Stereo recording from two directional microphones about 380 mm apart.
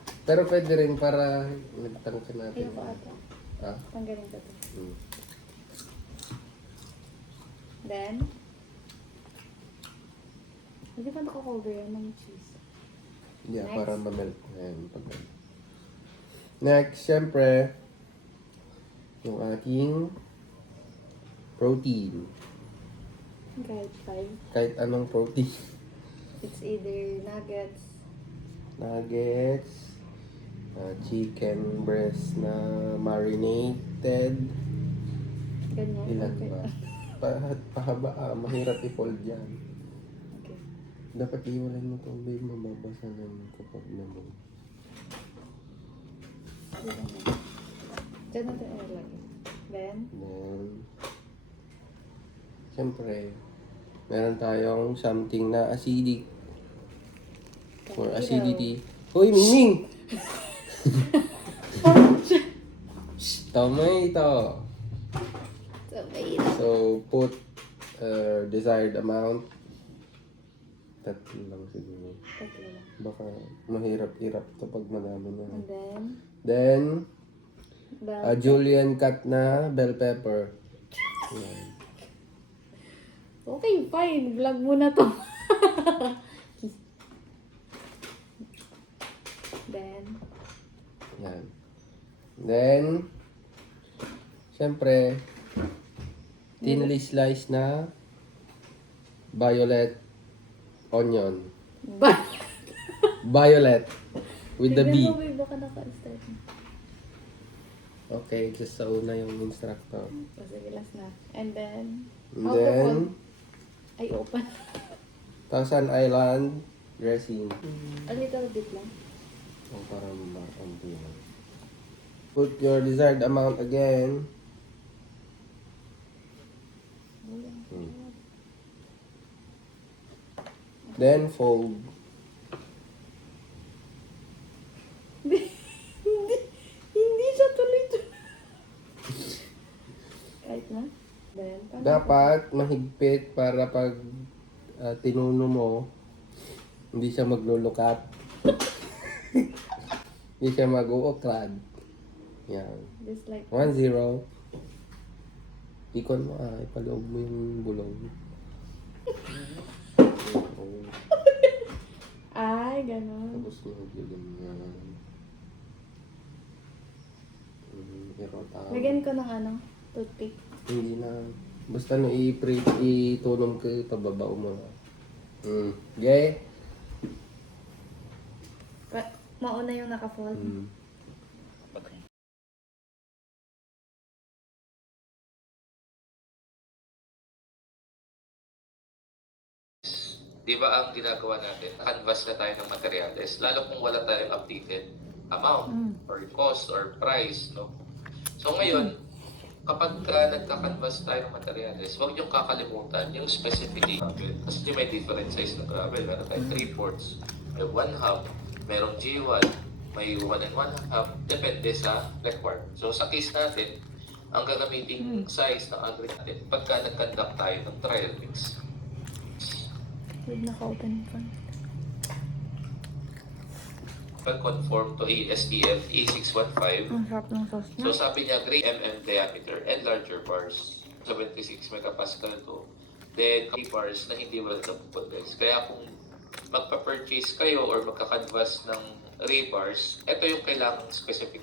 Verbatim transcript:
Pero pwede rin para nagtangkin natin. Ayun pa ata. Ah? Tanggalin ko ito. Hmm. Then, hindi pa nakakover yan ng cheese. Yeah, next. Para mamelt. Ayan, next, syempre, yung aking protein. Kahit five. Kahit anong protein. It's either nuggets. Nuggets. Uh, chicken breast na marinated. Ganyan. Ilan okay. ba? Pa pahaba ah, mahirap i-fold yan. Okay. Dapat iwalay mo itong babe, mababasa lang kapag naman. Diyan natin ilagay. Then? Then, siyempre, meron tayong something na acidic. For acidity. Hoy, Mingming! Tomato! So, put uh, desired amount. Tatlo lang siguro. Tatlo lang. Baka mahirap-hirap ito pag madami na. And then? Then, uh, julienne cut na bell pepper. Yan. Okay, fine. Vlog mo na to. Then? Yan. Then, syempre, thinly slice na violet onion. Ba violet with the B. Baka naka-start. Okay, just sa una yung instructor. O, sige, last na. And then, And how then, to I open. Thousand Island dressing. Mm. A little bit lang. Oh, parang makampi lang. Put your desired amount again. Hmm. Then fold. Hindi, hindi siya tuloy-tuloy. Kahit na. Then, dapat mahigpit para pag uh, tinuno mo, hindi siya maglulukat. Hindi siya mag-uuklad. Yan. Just like one zero. Ikon mo ah, ipaloob mo yung bulong. Ay, gano'n. Tapos nilagyan nga. Lagyan ko ng ano? Toothpick? Hindi na. Basta na i-tunom ko ito, babao mo na. Mm. Okay? Mauna yung naka-fold. Mm. Okay. Di ba ang ginagawa natin, canvas na tayo ng materials, lalo kung wala tayong updated amount mm. or cost or price, no? So ngayon, kapag uh, nagka-canvas tayo ng materials, huwag niyong kakalimutan yung specific gravel. Kasi may different size ng gravel. Meron tayong three fourths, may one half, merong G one, may one and one half, depende sa required. So sa case natin, ang gagamiting size ng aggregate natin, pagka nag-conduct tayo ng trial mix. With naka-open pa. Conform to A S T F A six one five. So sabi niya, great mm diameter and larger bars. seventy-six megapascal to. Then, bars na hindi wala sa condense. Kaya kung magpa-purchase kayo or magka-canvas ng rebars, ito yung kailangang specific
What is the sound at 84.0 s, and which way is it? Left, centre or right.
A woman's voice, centre.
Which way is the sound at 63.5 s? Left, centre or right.
Centre.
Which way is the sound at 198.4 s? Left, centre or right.
Left.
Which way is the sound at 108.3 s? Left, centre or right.
Centre.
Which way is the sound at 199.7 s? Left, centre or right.
Left.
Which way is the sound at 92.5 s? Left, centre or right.
Centre.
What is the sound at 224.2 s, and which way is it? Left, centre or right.
Speech, left.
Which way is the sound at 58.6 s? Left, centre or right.
Centre.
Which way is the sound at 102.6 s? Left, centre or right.
Centre.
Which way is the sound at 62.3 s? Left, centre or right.
Centre.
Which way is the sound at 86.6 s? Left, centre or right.
Centre.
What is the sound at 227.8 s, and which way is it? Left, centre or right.
Speech, left.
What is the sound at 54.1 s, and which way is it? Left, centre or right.
Speech, centre.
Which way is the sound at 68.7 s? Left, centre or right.
Centre.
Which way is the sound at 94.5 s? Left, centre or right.
Centre.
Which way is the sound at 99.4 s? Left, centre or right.
Centre.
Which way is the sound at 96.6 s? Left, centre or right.
Centre.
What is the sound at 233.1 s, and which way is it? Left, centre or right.
Speech, left.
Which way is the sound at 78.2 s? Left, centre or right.
Centre.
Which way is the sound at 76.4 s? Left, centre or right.
Centre.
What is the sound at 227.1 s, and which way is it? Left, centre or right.
A woman's voice, centre.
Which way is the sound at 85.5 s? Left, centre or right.
Centre.